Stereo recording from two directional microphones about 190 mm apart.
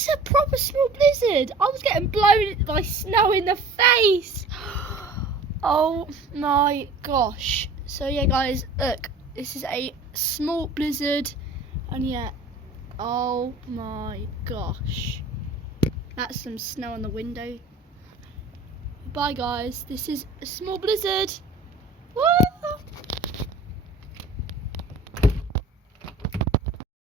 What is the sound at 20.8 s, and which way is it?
Speech, centre (ahead or behind).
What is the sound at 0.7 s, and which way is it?
A woman's voice, 5° right (ahead or behind).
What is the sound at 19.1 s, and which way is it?
A woman's voice, 5° right (ahead or behind).